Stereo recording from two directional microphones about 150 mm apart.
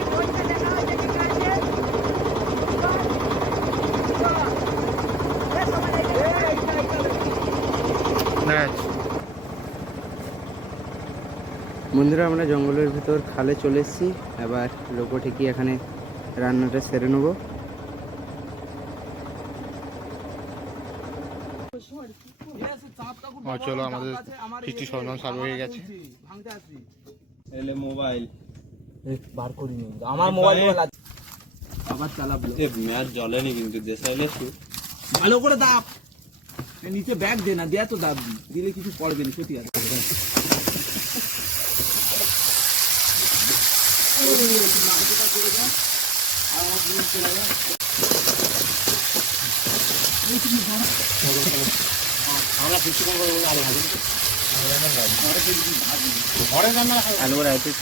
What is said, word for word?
বন্ধুরা আমরা জঙ্গলের ভিতর খালে চলে এসেছি। এবার লোকো ঠিকই এখানে রান্নাটা সেরে নেব। চলো আমাদের ফিস্টি সরঞ্জাম সব হয়ে গেছে। এলে মোবাইল বার করি নি, আমার মোবাইল আছে আবার চালাবো। এ ম্যাচ জ্বলেনি কিন্তু দেশাইলে ভালো করে দাব নিচে ব্যাগ দে না, দেয়া তো দাব দিলে কিছু পড়বে না, ক্ষতি আছে। আমরা কিছু করবো আলু ভাজি ঘরে রান্না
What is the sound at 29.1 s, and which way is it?
A man's voice, 40° right (ahead or behind).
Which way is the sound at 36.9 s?
45° right (ahead or behind).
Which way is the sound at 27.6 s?
50° left (ahead or behind).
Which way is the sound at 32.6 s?
45° left (ahead or behind).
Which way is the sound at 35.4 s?
65° right (ahead or behind).